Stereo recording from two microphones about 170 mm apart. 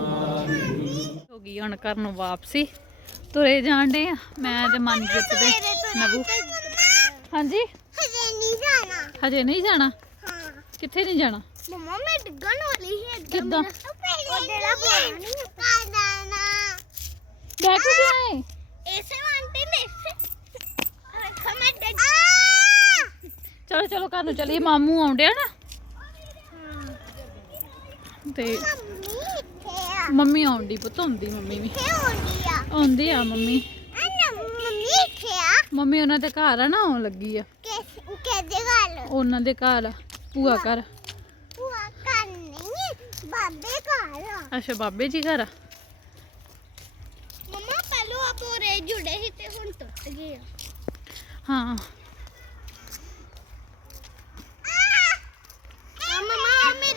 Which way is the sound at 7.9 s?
25° right (ahead or behind).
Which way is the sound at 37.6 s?
Centre (ahead or behind).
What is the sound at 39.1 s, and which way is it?
Speech, 25° left (ahead or behind).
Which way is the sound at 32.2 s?
35° left (ahead or behind).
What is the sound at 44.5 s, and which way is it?
Speech, centre (ahead or behind).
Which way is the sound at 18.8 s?
80° right.